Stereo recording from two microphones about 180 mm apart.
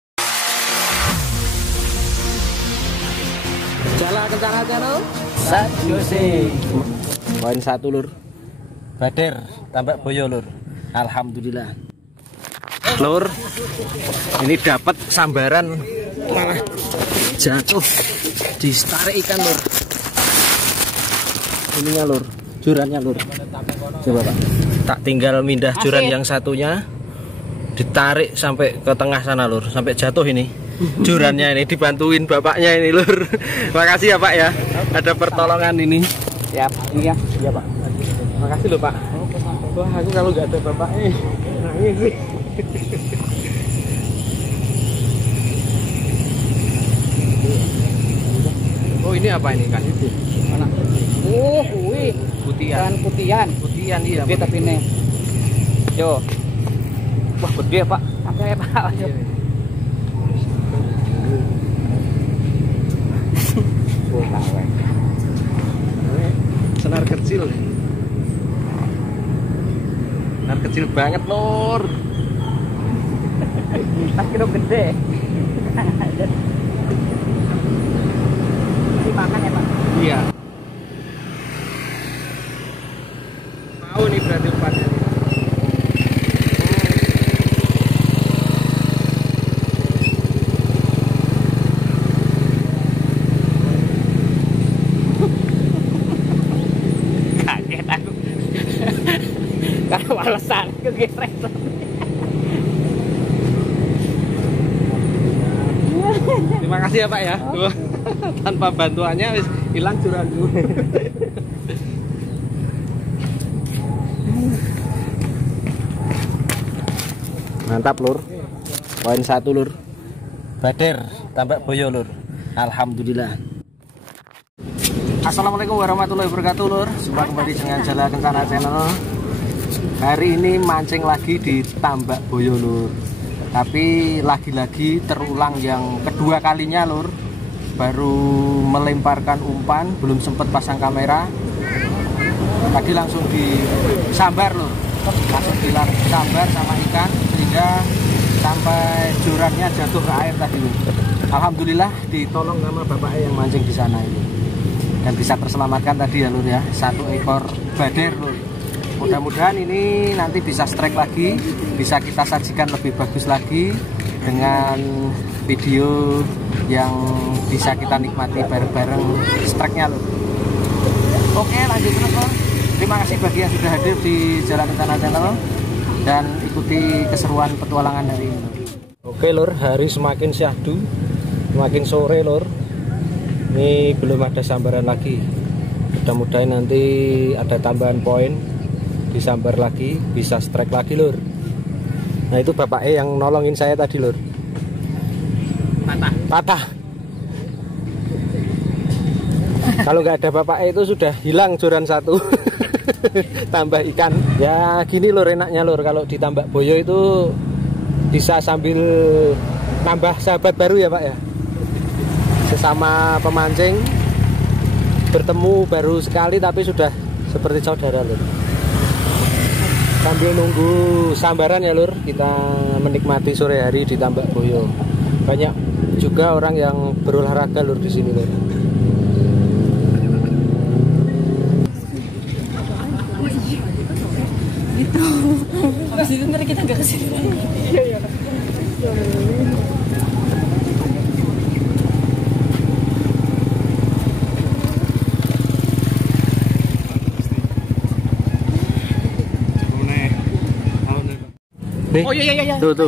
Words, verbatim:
Jalan kencana channel Sak Jose. Poin satu lur. Bader tambak boyo lur. Alhamdulillah. Lur, ini dapat sambaran malah jatuh di tarik ikan lur. Ininya lur, jurannya lur. Coba Pak. Tak tinggal mindah juran yang satunya, ditarik sampai ke tengah sana lur, sampai jatuh ini. Jurannya ini dibantuin bapaknya ini lur. Makasih ya Pak ya. Ada pertolongan ini. Ya, ini ya. Iya Pak. Makasih loh Pak. Wah, aku kalau nggak ada bapaknya nangis sih. Oh, ini apa ini kan? Mana? Oh, wih. Putihan. Kan putihan. Putihan iya. Gede tapi nih. Yo. Wah, gede Pak. Apa ya Pak? Senar kecil. Senar kecil banget lor. Tak kira gede. Masih makan ya Pak? Iya. Mau nih berarti umpannya. Karena walesan kegesrek. Terima kasih ya Pak ya. Oh. Tanpa bantuannya wis hilang juranku. Mantap lur. Poin satu lur. Bader tambak boyo lur. Alhamdulillah. Assalamualaikum warahmatullahi wabarakatuh lur. Jumpa kembali dengan Jalan Kencana channel. Hari ini mancing lagi di Tambak Boyo lur. Tapi lagi-lagi terulang yang kedua kalinya lur. Baru melemparkan umpan, belum sempat pasang kamera. Tadi langsung disambar lur. Langsung disambar sama ikan sehingga sampai jorannya jatuh ke air tadi lur. Alhamdulillah ditolong sama bapaknya yang mancing di sana itu. Dan bisa terselamatkan tadi ya lur ya. Satu ekor bader lur. Mudah-mudahan ini nanti bisa strike lagi, bisa kita sajikan lebih bagus lagi dengan video yang bisa kita nikmati bareng-bareng strike-nya loh. Oke, lanjut terus loh. Terima kasih bagi yang sudah hadir di Jalan Kencana channel dan ikuti keseruan petualangan hari ini. Oke lur, hari semakin syahdu, semakin sore lur. Ini belum ada sambaran lagi. Mudah-mudahan nanti ada tambahan poin. Disambar lagi, bisa strike lagi lur. Nah itu bapaknya yang nolongin saya tadi lur. Patah. Patah. Kalau nggak ada bapaknya itu sudah hilang joran satu. Tambah ikan. Ya gini lur enaknya lur, kalau di Tambak Boyo itu bisa sambil nambah sahabat baru ya Pak ya. Sesama pemancing bertemu baru sekali tapi sudah seperti saudara lur. Sambil nunggu sambaran ya lur, kita menikmati sore hari di Tambak Boyo. Banyak juga orang yang berolahraga lur di sini lur. Gitu. Kasih ntar kita nggak kesini. Iya iya. Nih. Oh iya iya iya. Tuh tuh.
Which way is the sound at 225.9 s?
30° right (ahead or behind).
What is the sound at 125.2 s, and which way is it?
Speech, 15° left (ahead or behind).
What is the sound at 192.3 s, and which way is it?
Speech, 35° right (ahead or behind).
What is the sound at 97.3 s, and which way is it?
Vehicle, 5° left (ahead or behind).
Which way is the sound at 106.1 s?
5° left (ahead or behind).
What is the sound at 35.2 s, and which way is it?
Speech, 10° right (ahead or behind).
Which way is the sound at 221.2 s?
30° right (ahead or behind).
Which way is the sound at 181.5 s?
35° right (ahead or behind).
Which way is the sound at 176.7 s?
15° left (ahead or behind).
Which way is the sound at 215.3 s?
30° right (ahead or behind).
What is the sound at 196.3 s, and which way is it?
Speech, 30° right (ahead or behind).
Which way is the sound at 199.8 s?
30° right (ahead or behind).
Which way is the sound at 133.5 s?
15° left (ahead or behind).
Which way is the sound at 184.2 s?
35° right (ahead or behind).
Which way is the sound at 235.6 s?
25° left (ahead or behind).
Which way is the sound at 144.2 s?
15° left (ahead or behind).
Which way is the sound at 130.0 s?
15° left (ahead or behind).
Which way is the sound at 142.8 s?
15° left (ahead or behind).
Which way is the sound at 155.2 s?
15° left (ahead or behind).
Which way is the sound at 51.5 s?
10° left (ahead or behind).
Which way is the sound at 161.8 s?
15° left (ahead or behind).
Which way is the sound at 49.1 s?
5° left (ahead or behind).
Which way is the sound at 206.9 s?
30° right (ahead or behind).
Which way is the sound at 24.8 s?
5° right (ahead or behind).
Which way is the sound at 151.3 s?
15° left (ahead or behind).